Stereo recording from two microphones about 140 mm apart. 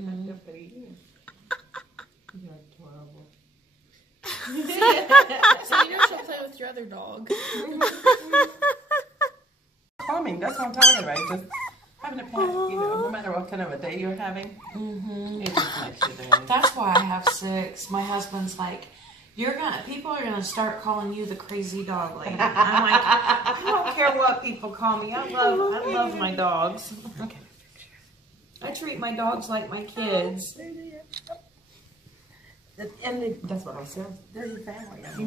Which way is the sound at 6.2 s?
85° right.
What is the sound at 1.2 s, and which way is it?
Chicken, 5° left (ahead or behind).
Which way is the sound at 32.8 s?
15° right (ahead or behind).